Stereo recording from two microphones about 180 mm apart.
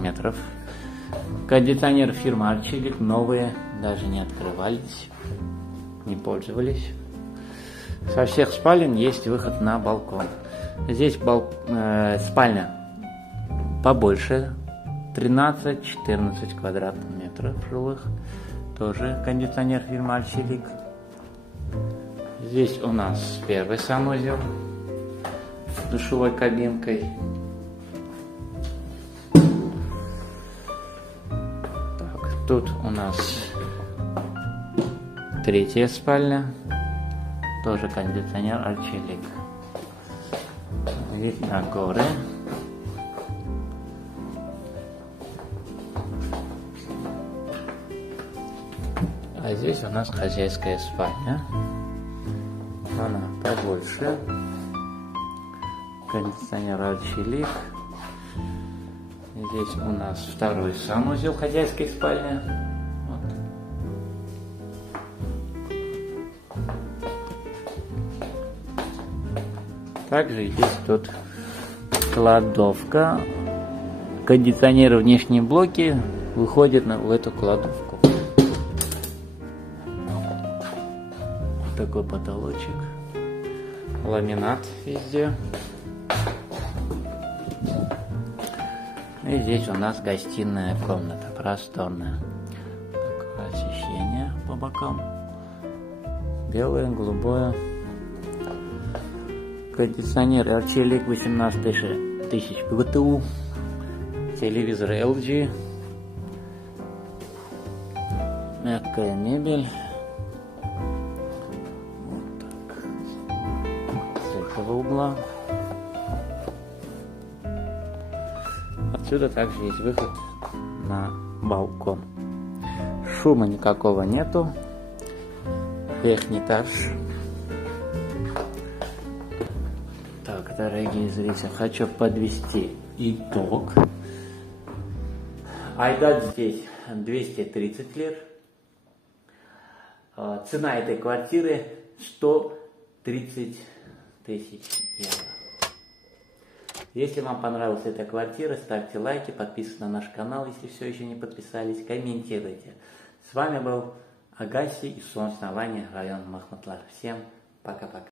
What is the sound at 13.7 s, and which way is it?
Speech, centre (ahead or behind).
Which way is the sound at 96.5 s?
15° left (ahead or behind).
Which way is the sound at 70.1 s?
10° left (ahead or behind).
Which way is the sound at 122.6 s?
10° left (ahead or behind).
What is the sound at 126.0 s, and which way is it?
Speech, 25° left (ahead or behind).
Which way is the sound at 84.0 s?
Centre (ahead or behind).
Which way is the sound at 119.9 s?
40° left (ahead or behind).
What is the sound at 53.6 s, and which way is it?
Speech, 20° left (ahead or behind).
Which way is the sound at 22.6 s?
Centre (ahead or behind).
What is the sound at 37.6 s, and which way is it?
Speech, centre (ahead or behind).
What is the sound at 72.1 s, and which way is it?
Speech, 10° right (ahead or behind).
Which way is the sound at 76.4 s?
20° left (ahead or behind).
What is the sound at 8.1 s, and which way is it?
Speech, centre (ahead or behind).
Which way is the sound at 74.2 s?
10° right (ahead or behind).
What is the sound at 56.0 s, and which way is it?
Speech, 15° left (ahead or behind).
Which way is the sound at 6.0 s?
Centre (ahead or behind).